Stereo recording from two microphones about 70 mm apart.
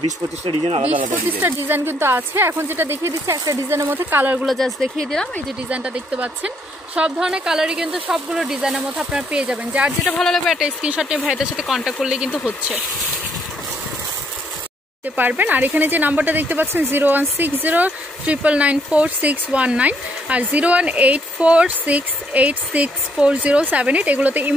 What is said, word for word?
বিশ পঁচিশটা ডিজাইন আলাদা আলাদা পঁচিশটা ডিজাইন কিন্তু আছে। এখন যেটা দেখিয়ে দিচ্ছি একটা ডিজাইনের মধ্যে কালারগুলো জাস্ট দেখিয়ে দিলাম। এই যে ডিজাইনটা দেখতে পাচ্ছেন, সব ধরনের কালারই কিন্তু সবগুলো ডিজাইনের মধ্যে আপনারা পেয়ে যাবেন। যার যেটা ভালো লাগবে একটা স্ক্রিনশট নিয়ে ভাইদের সাথে কন্ট্যাক্ট করলে কিন্তু হচ্ছে পারবেন। আর এখানে যে নাম্বারটা দেখতে পাচ্ছেন zero one six zero triple nine four six one nine আর zero one eight four six eight six four zero seven eight এগুলোতে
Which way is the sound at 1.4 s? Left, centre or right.
Right.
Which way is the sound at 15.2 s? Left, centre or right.
Right.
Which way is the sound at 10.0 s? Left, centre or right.
Centre.